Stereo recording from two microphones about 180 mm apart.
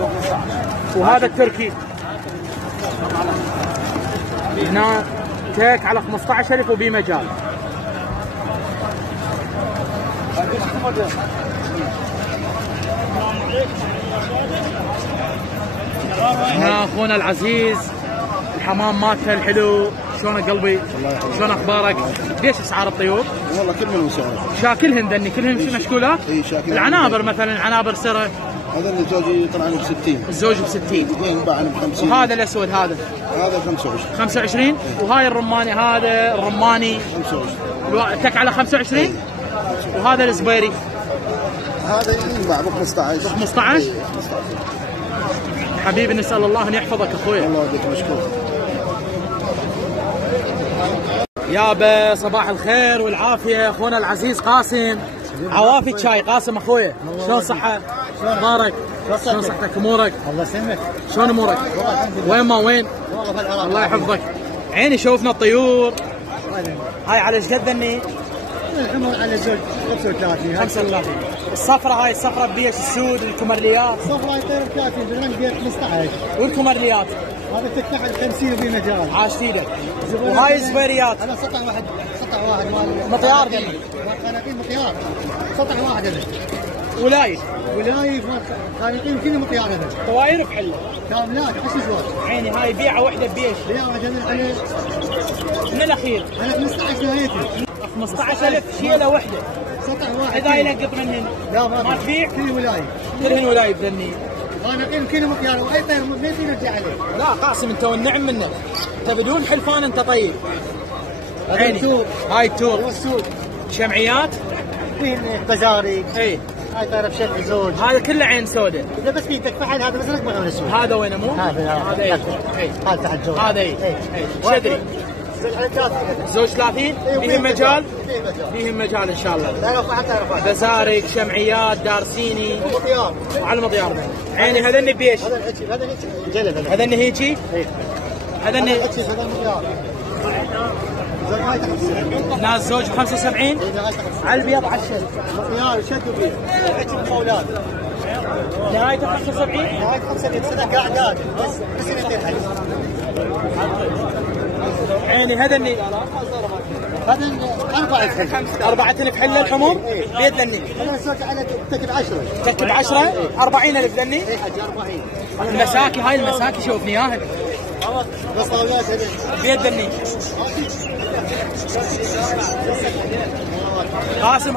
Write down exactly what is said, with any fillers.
وهذا التركي هنا كيك على خمسة عشر ألف وبي مجال. هنا اخونا العزيز الحمام مالته الحلو. شلونك قلبي؟ شلون اخبارك؟ ليش اسعار الطيور؟ والله كلهم مسعر. شاكلهن ذني كلهم شو مشكولات؟ اي شاكلهن. العنابر مثلا العنابر سره هذا الزوج يطلع ب ستين. الزوج ب ستين. ينباع ب خمسين. وهذا الاسود هذا؟ هذا خمسة وعشرين. خمسة وعشرين؟ وهاي الرماني هذا الرماني خمسة وعشرين. تك على خمسة وعشرين؟ وهذا الزبيري؟ هذا ينباع ب خمسة عشر. ب خمسة عشر؟ حبيبي نسال الله ان يحفظك اخوي. الله يديك مشكور. يابا صباح الخير والعافيه اخونا العزيز قاسم. عوافي شاي قاسم اخويا. شلون صحه؟ شلون اخبارك؟ شلون صحتك امورك؟ الله يسلمك. شلون امورك؟ وين ما وين؟ الله يحفظك. عيني شوفنا الطيور. هاي على ايش قد ذني؟ العمر على زوج خمسة وثلاثين. خمسة وثلاثين. الصفرة هاي الصفرة ببيش السود الكمرليات. الصفرة هاي طير ثلاثين بالرنج خمسة عشر. والكمرليات؟ هذا تفتح ال خمسين وفي مجال. عاش فيدك. وهاي الزبيريات؟ هذا سطع واحد سطع واحد مال مطيار ذني. خانقين مطيار. سطع واحد هذا. ولايف. ولايف خانقين كله مطيار هذا. طواير بحله. كاملات عشر زواج. عيني هاي بيعة وحدة ببيش. بيعة عشان على من الاخير؟ على خمسة عشر نهايتي. خمسة عشر ألف شيله وحده. سطع واحد. اذا يلقط منهن لا ما, ما تبيع؟ كل ولايف. كلهن ولايف ذني. خانقين كله مطيار واي طير ما يرجع عليه. لا قاسم انت والنعم منك. انت بدون حلفان انت طيب. عيني هاي التور. والسود. شمعيات؟ فيه بزاري. اي. هاي طيره بشكل زوج. هذا كله عين سوداء. اذا بس في تكفحل هذا بس رقبه غير اسود. هذا وينه مو؟ هذا هذا اي. هذا تحت الجو. هذا اي. اي. شدري. زوج ثلاثين؟ فيهم مجال؟ فيهم مجال ان شاء الله. بزاري شمعيات دارسيني. ومطيار. وعلى المطيار. عيني هذني بيش؟ هذا هذا جلد. هذني هيجي؟ اي. هذني هذا المطيار. ناس زوج ب خمسة وسبعين على البيض على الشد. مطيار شد وبيض. اولاد. نهايته خمسة وسبعين؟ نهايته خمسة وسبعين سنه قاعدات بس بس سنتين حلو. عيني هذا اللي هذا أربعة ألف أربعة ألف حلة الحموم بيد لني. أنا سويت على تكب عشرة. تكب عشرة أربعين ألف لني. إيه حاجة أربعين. المساكي هاي المساكي شوفني إياها. بس طاولات هذي. بيد لني. قاسم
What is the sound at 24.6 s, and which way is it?
A man's voice, 5° left (ahead or behind).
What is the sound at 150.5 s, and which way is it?
Speech, 40° right (ahead or behind).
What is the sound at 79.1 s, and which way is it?
A man's voice, 25° right (ahead or behind).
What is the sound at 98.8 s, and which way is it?
Speech, 50° right (ahead or behind).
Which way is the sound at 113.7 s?
5° left (ahead or behind).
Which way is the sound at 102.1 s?
45° right (ahead or behind).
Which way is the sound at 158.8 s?
25° left (ahead or behind).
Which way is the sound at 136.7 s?
Centre (ahead or behind).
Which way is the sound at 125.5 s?
15° right (ahead or behind).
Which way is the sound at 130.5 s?
10° left (ahead or behind).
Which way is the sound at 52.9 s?
40° right (ahead or behind).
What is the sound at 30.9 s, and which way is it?
Speech, 35° left (ahead or behind).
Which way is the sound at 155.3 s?
15° right (ahead or behind).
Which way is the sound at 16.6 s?
Centre (ahead or behind).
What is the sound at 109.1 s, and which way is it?
Speech, 25° right (ahead or behind).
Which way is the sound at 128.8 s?
10° left (ahead or behind).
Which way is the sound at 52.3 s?
20° right (ahead or behind).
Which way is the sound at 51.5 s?
Centre (ahead or behind).